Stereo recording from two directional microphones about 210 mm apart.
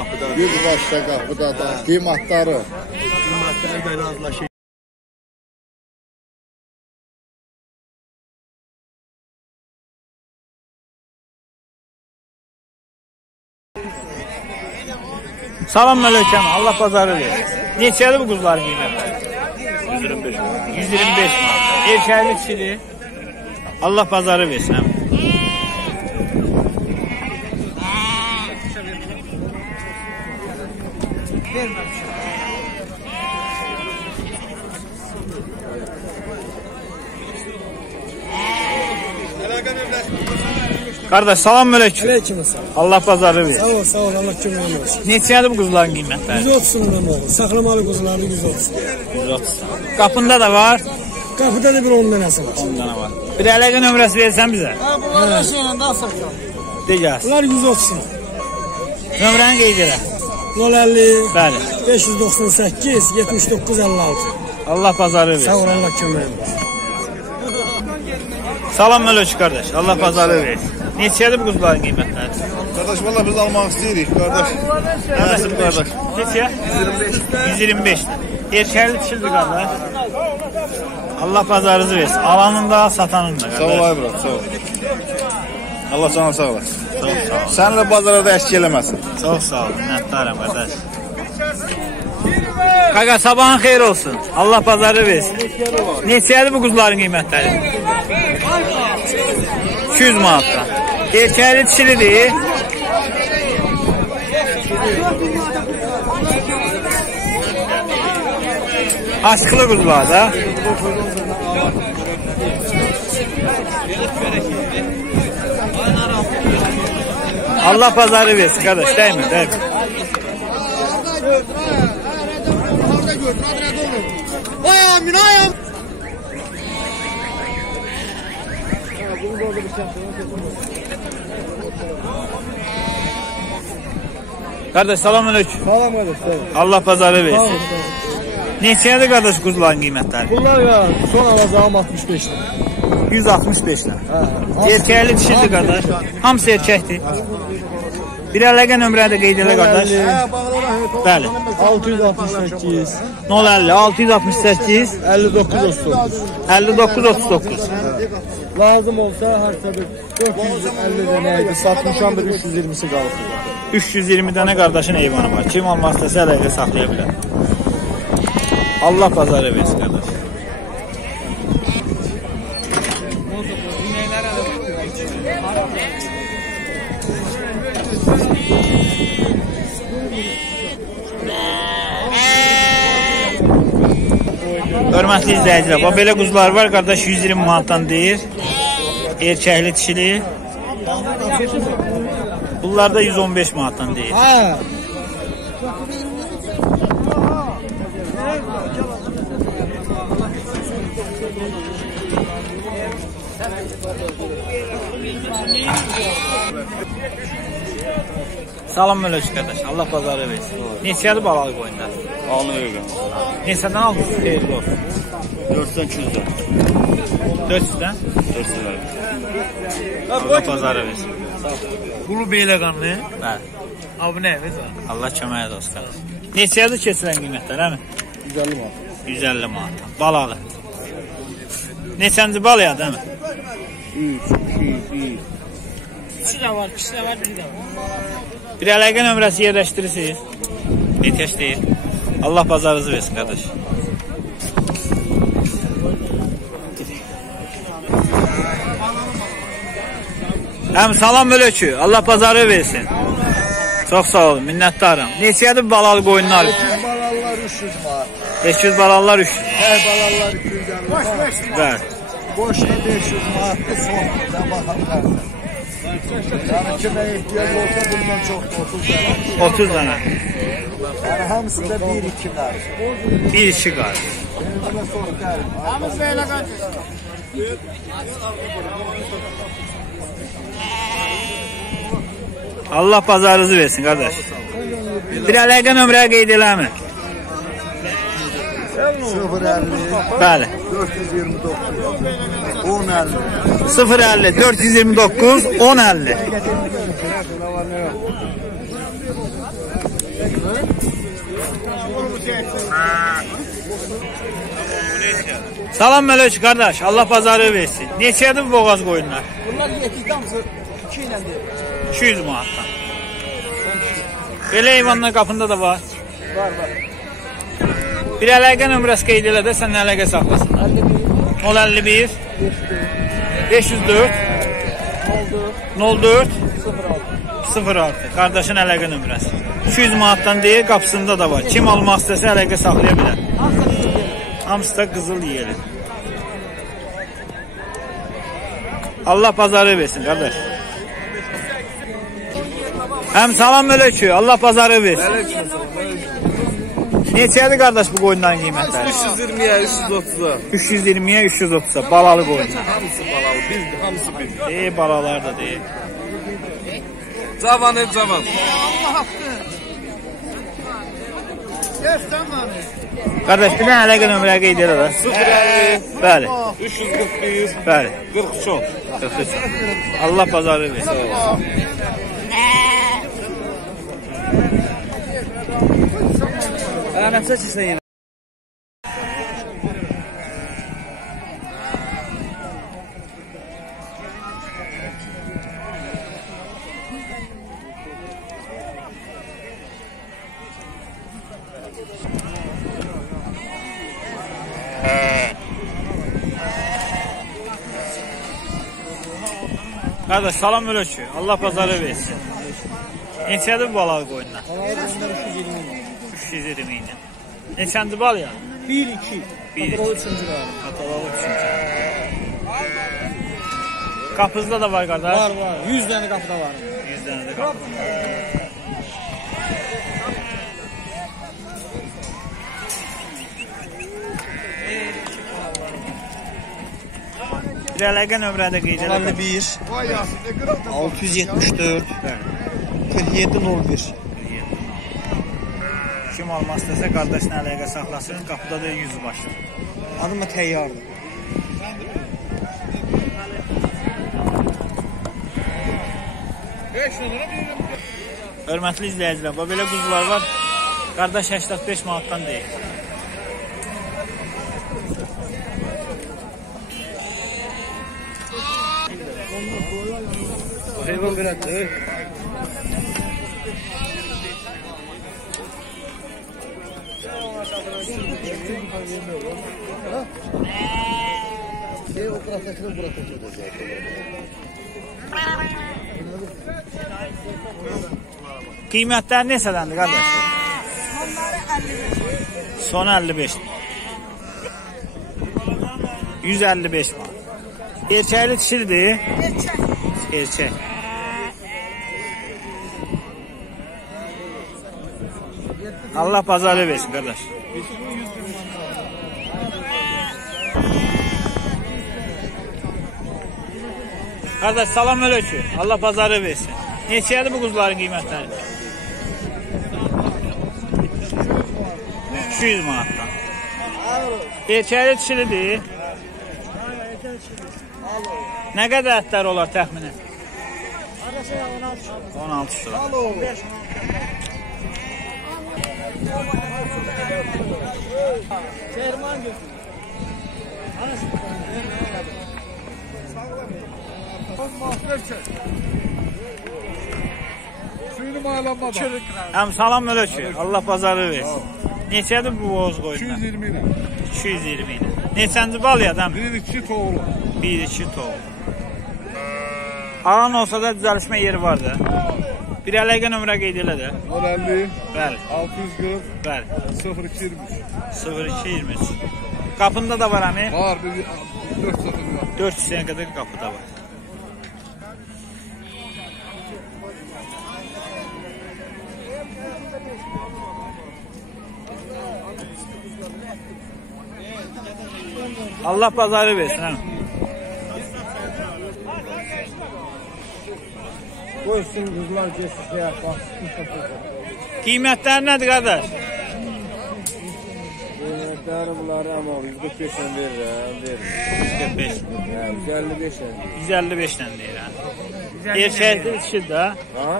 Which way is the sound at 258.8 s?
10° left (ahead or behind).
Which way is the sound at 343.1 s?
10° left (ahead or behind).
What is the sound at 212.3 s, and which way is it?
Speech, 30° left (ahead or behind).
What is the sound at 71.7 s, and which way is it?
Speech, 5° left (ahead or behind).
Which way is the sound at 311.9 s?
Centre (ahead or behind).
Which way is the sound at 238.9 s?
Centre (ahead or behind).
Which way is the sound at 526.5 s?
45° left (ahead or behind).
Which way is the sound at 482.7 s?
20° left (ahead or behind).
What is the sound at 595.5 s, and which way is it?
A man's voice, 5° left (ahead or behind).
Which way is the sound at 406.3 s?
10° left (ahead or behind).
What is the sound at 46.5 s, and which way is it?
Speech, 40° right (ahead or behind).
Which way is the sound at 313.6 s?
30° right (ahead or behind).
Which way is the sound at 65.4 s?
50° right (ahead or behind).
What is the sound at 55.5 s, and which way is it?
A man's voice, 20° left (ahead or behind).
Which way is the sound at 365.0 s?
40° left (ahead or behind).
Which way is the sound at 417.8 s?
35° left (ahead or behind).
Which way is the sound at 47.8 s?
40° right (ahead or behind).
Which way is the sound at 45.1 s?
15° left (ahead or behind).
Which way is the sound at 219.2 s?
30° right (ahead or behind).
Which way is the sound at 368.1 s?
35° left (ahead or behind).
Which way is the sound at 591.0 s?
50° left (ahead or behind).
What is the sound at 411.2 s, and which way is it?
Sheep, 45° left (ahead or behind).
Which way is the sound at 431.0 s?
35° left (ahead or behind).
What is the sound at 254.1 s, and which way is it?
A man's voice, 10° left (ahead or behind).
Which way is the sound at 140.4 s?
50° right (ahead or behind).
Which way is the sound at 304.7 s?
30° left (ahead or behind).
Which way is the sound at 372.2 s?
40° left (ahead or behind).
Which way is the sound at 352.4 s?
50° left (ahead or behind).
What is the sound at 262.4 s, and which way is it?
Speech, 15° right (ahead or behind).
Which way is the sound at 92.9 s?
Centre (ahead or behind).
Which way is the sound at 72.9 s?
35° left (ahead or behind).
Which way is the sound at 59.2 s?
15° left (ahead or behind).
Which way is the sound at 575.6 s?
10° left (ahead or behind).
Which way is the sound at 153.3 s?
20° left (ahead or behind).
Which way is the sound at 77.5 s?
Centre (ahead or behind).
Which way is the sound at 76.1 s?
Centre (ahead or behind).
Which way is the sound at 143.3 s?
15° left (ahead or behind).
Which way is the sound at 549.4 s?
Centre (ahead or behind).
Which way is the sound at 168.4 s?
50° left (ahead or behind).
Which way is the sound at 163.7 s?
20° left (ahead or behind).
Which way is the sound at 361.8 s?
35° left (ahead or behind).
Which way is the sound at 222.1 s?
45° left (ahead or behind).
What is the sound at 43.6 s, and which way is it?
Speech, 40° right (ahead or behind).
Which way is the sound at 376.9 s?
30° right (ahead or behind).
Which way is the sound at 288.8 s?
30° right (ahead or behind).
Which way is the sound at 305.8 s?
Centre (ahead or behind).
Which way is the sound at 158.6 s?
50° right (ahead or behind).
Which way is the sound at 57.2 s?
40° right (ahead or behind).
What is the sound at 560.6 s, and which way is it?
Speech, 45° left (ahead or behind).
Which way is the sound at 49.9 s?
15° left (ahead or behind).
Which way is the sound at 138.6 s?
5° left (ahead or behind).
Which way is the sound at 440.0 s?
40° left (ahead or behind).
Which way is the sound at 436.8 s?
15° left (ahead or behind).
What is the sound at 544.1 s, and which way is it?
Speech, centre (ahead or behind).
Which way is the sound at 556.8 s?
45° left (ahead or behind).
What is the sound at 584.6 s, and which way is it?
A man's voice, centre (ahead or behind).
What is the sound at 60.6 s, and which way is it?
Speech, 45° right (ahead or behind).